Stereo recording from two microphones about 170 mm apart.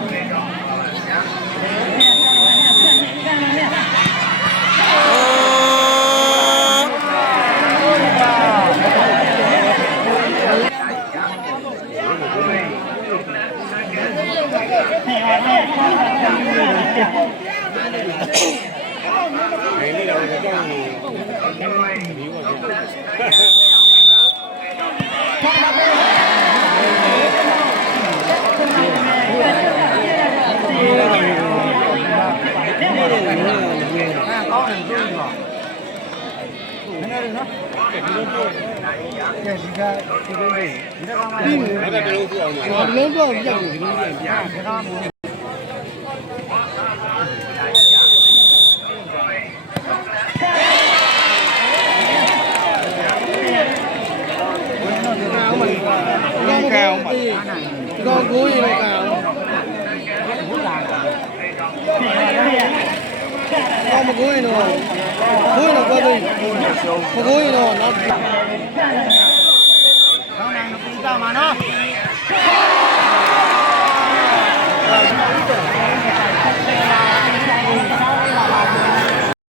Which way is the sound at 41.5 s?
40° right (ahead or behind).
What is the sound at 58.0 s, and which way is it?
Speech, 35° right (ahead or behind).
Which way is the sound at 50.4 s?
40° right (ahead or behind).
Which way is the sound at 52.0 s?
35° right (ahead or behind).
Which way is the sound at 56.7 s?
15° left (ahead or behind).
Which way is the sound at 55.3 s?
30° right (ahead or behind).